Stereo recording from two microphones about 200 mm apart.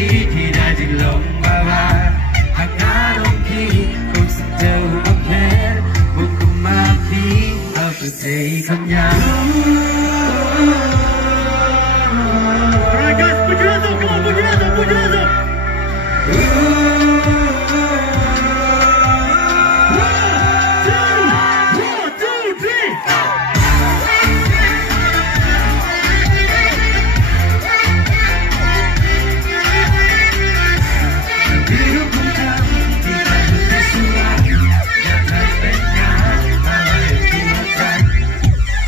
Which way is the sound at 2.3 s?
65° right (ahead or behind).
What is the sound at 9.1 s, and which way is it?
Music, 65° right (ahead or behind).